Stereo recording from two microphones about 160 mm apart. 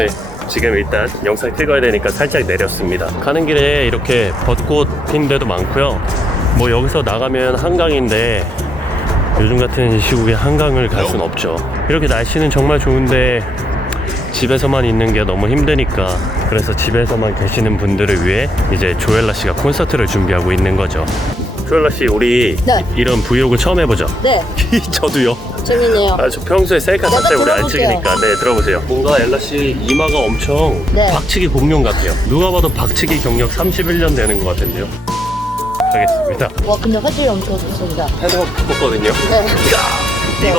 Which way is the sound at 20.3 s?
5° left (ahead or behind).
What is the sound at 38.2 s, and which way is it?
Speech, centre (ahead or behind).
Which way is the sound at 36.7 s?
25° left (ahead or behind).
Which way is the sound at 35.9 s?
5° left (ahead or behind).